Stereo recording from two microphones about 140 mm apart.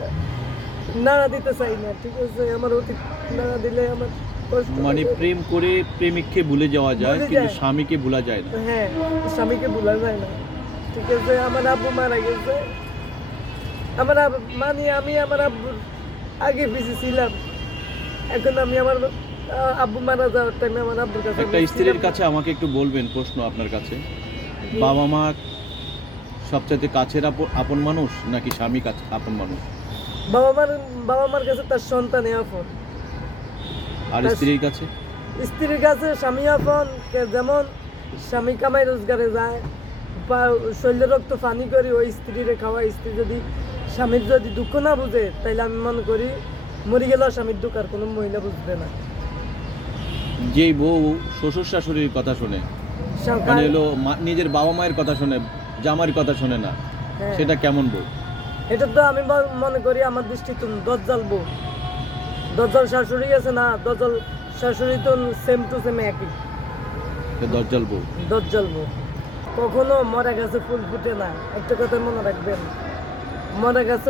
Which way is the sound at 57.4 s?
40° right (ahead or behind).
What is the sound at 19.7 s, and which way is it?
A man's voice, 25° right (ahead or behind).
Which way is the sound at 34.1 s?
40° right (ahead or behind).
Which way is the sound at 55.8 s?
45° right (ahead or behind).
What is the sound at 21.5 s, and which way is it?
Speech, 40° right (ahead or behind).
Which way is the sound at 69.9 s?
30° right (ahead or behind).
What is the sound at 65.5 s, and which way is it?
Speech, 30° right (ahead or behind).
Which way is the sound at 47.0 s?
25° right (ahead or behind).